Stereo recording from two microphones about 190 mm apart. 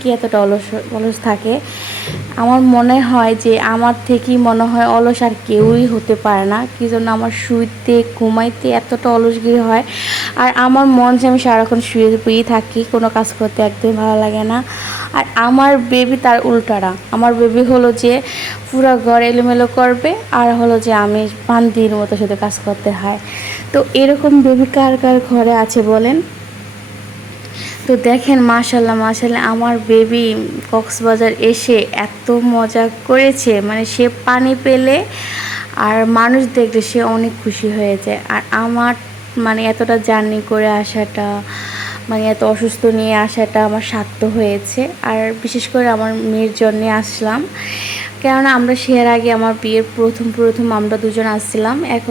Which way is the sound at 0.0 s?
Centre (ahead or behind).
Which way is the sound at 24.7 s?
15° right (ahead or behind).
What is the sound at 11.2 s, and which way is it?
A woman's voice, centre (ahead or behind).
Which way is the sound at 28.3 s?
Centre (ahead or behind).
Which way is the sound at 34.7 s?
Centre (ahead or behind).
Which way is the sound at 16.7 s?
10° left (ahead or behind).